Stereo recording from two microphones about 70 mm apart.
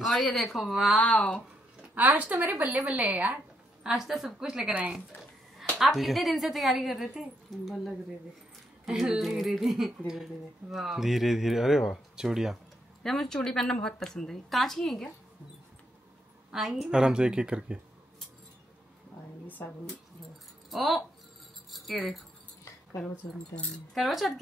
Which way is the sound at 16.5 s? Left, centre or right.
Centre.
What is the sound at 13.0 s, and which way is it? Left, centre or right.
A woman's voice, centre.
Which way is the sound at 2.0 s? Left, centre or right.
Right.